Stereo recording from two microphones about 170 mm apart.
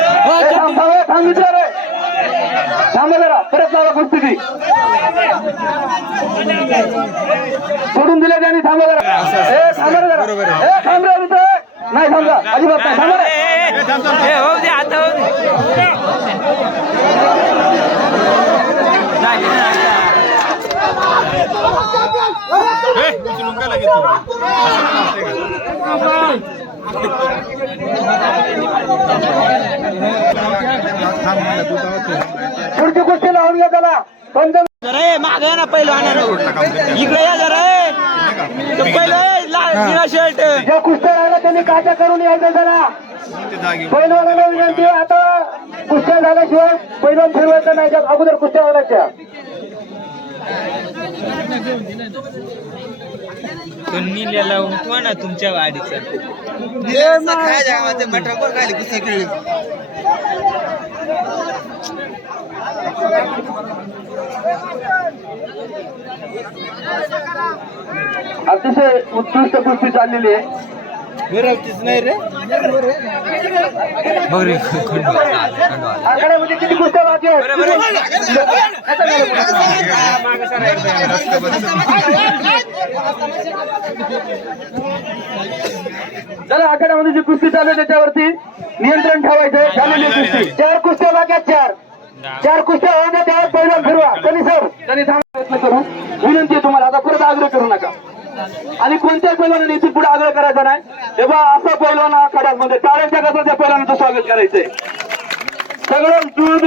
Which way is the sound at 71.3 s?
65° right (ahead or behind).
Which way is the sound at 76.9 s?
55° right (ahead or behind).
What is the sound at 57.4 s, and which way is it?
A man's voice, 90° right.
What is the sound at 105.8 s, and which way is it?
A man's voice, 50° right (ahead or behind).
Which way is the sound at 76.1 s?
70° right (ahead or behind).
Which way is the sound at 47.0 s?
40° right (ahead or behind).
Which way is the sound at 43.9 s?
50° right (ahead or behind).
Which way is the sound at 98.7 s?
40° right (ahead or behind).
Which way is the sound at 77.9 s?
90° right.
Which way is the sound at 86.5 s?
55° right (ahead or behind).